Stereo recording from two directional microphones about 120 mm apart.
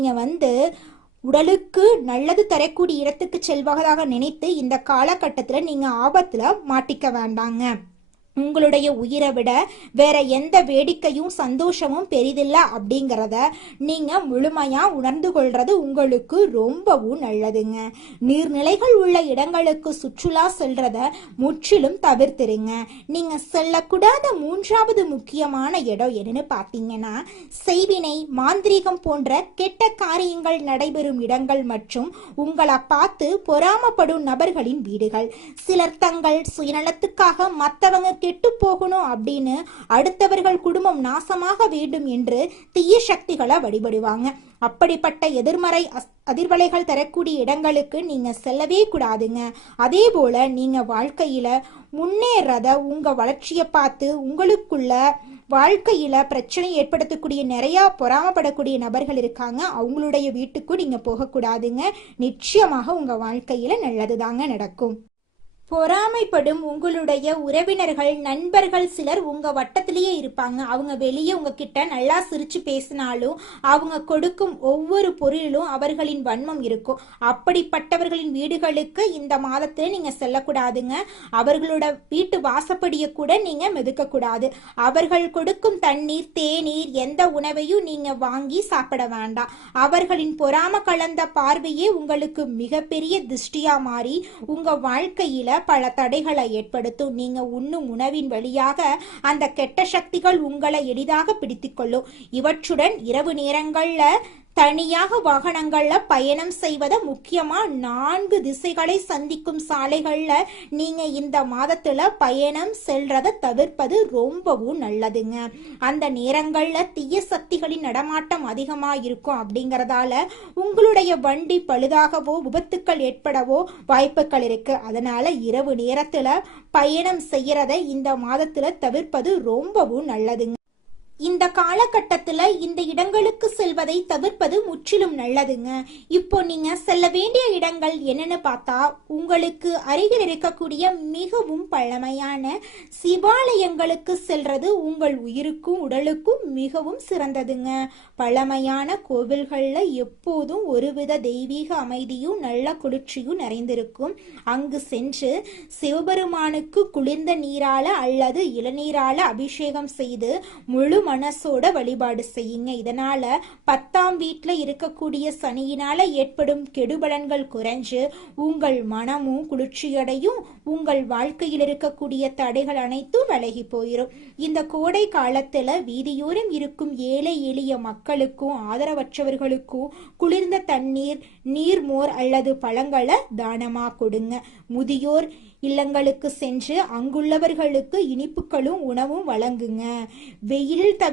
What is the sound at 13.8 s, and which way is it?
A woman's voice, 45° right (ahead or behind).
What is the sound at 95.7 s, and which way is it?
A woman's voice, 60° right (ahead or behind).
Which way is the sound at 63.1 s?
60° right (ahead or behind).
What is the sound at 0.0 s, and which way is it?
Speech, 60° right (ahead or behind).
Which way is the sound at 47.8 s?
65° right (ahead or behind).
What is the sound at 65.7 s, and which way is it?
A woman's voice, 45° right (ahead or behind).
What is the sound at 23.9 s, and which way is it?
A child's voice, 70° right (ahead or behind).